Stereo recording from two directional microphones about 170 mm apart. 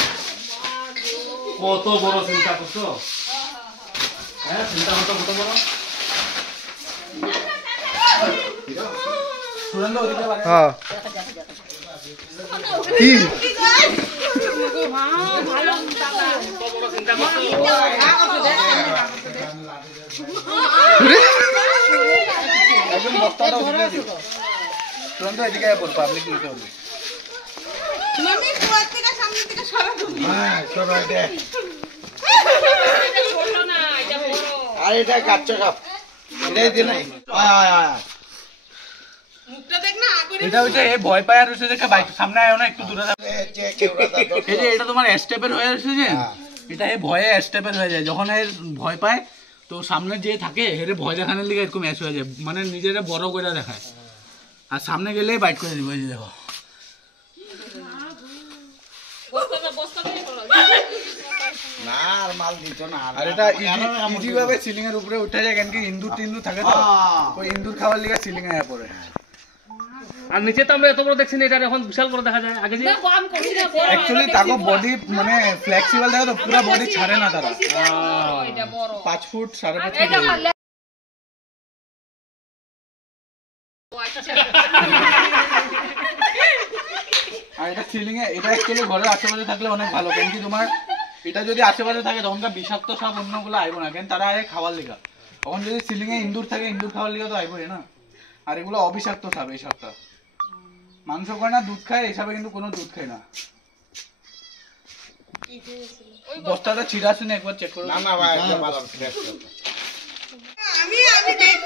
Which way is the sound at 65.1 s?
Centre (ahead or behind).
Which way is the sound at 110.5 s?
90° right.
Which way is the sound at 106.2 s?
10° right (ahead or behind).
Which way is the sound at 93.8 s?
15° right (ahead or behind).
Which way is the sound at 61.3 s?
10° right (ahead or behind).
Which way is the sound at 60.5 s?
30° right (ahead or behind).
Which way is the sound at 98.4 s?
20° right (ahead or behind).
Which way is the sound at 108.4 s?
50° left (ahead or behind).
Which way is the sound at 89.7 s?
10° right (ahead or behind).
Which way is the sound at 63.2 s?
15° right (ahead or behind).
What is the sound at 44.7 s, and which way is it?
A man's voice, 5° right (ahead or behind).